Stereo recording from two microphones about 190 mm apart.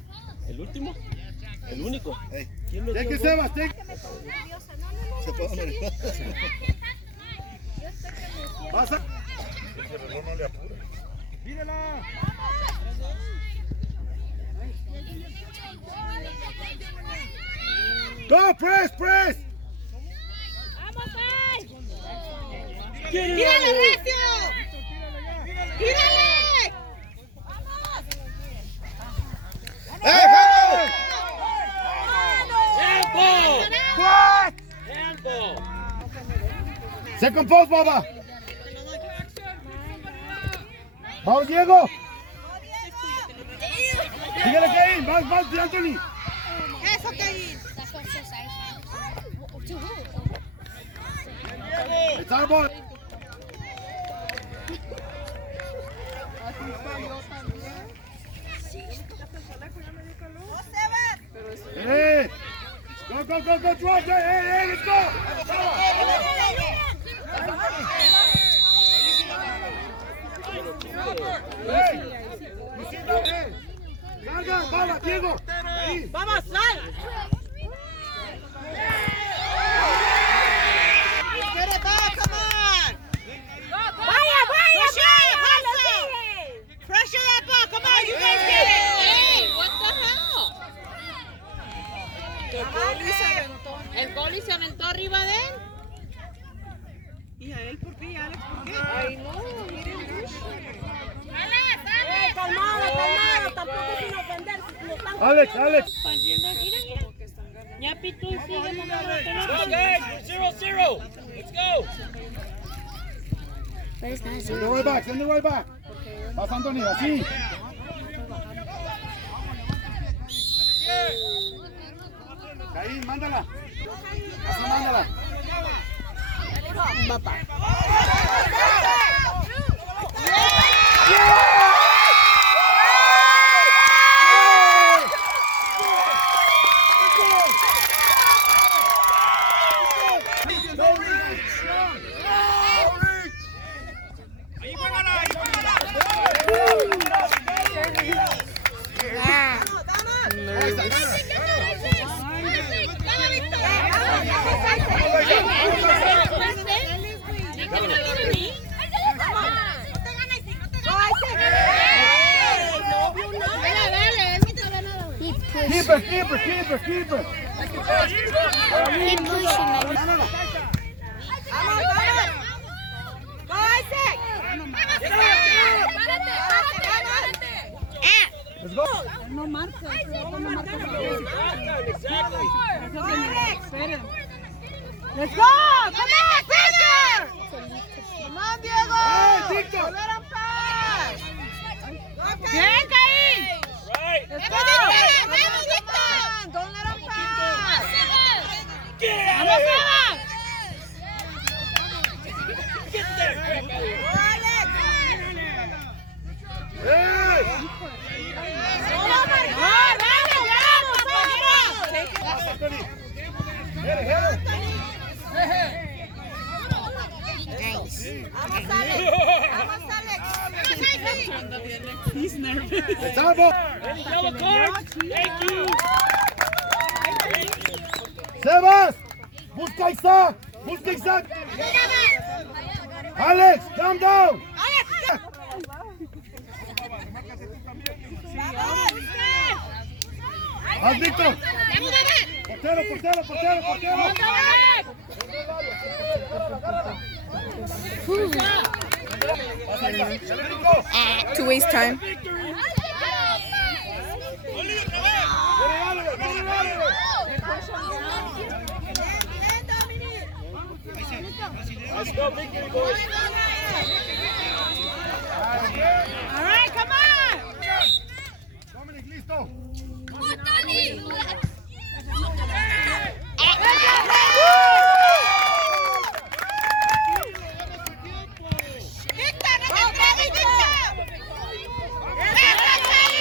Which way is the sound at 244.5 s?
60° right (ahead or behind).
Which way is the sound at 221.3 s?
35° left (ahead or behind).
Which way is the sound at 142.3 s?
65° left (ahead or behind).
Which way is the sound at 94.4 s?
25° left (ahead or behind).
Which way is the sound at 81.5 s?
40° left (ahead or behind).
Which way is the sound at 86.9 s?
45° left (ahead or behind).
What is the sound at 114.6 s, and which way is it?
Speech, 50° right (ahead or behind).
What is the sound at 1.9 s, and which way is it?
Speech, 40° left (ahead or behind).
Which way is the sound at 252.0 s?
65° left (ahead or behind).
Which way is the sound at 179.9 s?
60° left (ahead or behind).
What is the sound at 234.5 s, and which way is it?
Music, 15° right (ahead or behind).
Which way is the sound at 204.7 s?
65° left (ahead or behind).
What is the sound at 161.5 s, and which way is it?
Run, 50° left (ahead or behind).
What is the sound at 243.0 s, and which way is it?
Speech, 45° right (ahead or behind).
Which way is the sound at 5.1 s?
45° left (ahead or behind).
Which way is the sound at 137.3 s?
60° right (ahead or behind).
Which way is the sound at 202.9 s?
60° left (ahead or behind).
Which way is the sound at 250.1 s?
65° left (ahead or behind).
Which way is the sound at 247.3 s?
60° right (ahead or behind).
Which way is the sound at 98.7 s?
45° left (ahead or behind).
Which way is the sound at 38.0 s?
60° left (ahead or behind).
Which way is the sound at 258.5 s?
65° right (ahead or behind).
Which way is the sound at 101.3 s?
70° left (ahead or behind).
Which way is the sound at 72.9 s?
50° right (ahead or behind).